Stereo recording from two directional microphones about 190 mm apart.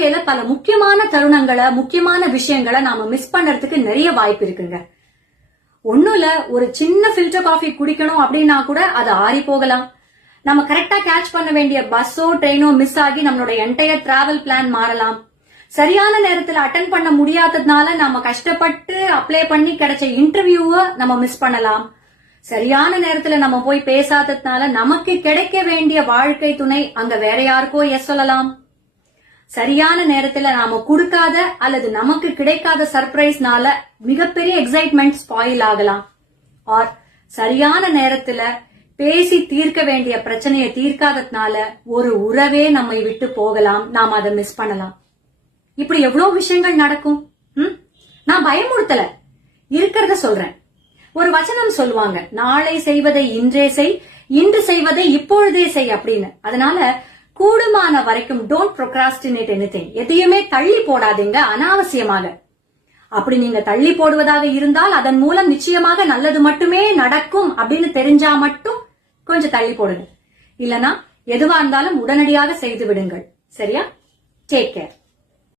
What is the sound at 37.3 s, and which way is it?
A woman's voice, 15° right (ahead or behind).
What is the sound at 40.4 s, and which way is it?
A woman's voice, 15° right (ahead or behind).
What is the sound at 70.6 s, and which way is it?
A woman's voice, 15° right (ahead or behind).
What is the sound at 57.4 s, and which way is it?
A woman's voice, 15° right (ahead or behind).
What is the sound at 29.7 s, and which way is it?
A woman's voice, 15° right (ahead or behind).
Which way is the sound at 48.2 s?
15° right (ahead or behind).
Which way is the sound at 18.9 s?
15° right (ahead or behind).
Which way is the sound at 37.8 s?
15° right (ahead or behind).